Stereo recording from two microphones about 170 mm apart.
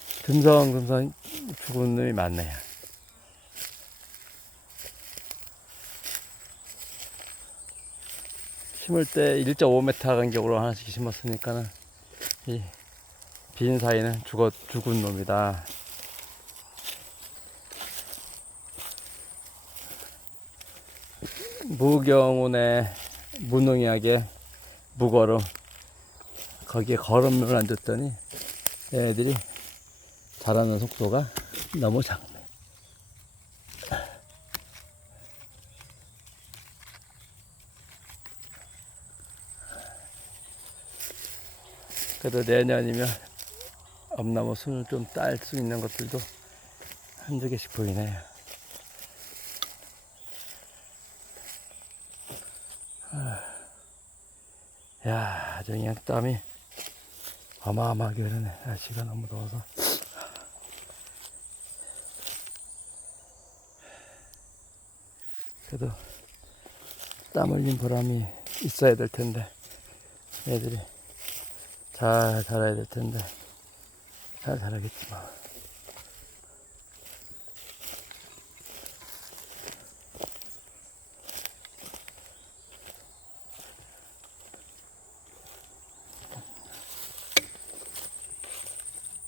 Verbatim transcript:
듬성듬성 죽은 놈이 많네요. 심을 때 일 점 오 미터 간격으로 하나씩 심었으니까는 이 빈 사이는 죽어, 죽은 놈이다. 무경운의 무농약의 무거름, 거기에 거름을 안 줬더니 얘네들이 자라는 속도가 너무 작네. 그래도 내년이면 엄나무 순을 좀 딸 수 있는 것들도 한두 개씩 보이네요. 야, 아주 그냥 땀이 어마어마하게 흐르네. 날씨가 너무 더워서. 그래도 땀 흘린 보람이 있어야 될 텐데, 애들이 잘 자라야 될 텐데, 잘 자라겠지 뭐.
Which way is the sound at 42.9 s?
50° right (ahead or behind).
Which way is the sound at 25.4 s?
50° right (ahead or behind).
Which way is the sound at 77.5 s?
45° right (ahead or behind).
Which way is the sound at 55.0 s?
5° left (ahead or behind).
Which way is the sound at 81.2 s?
45° right (ahead or behind).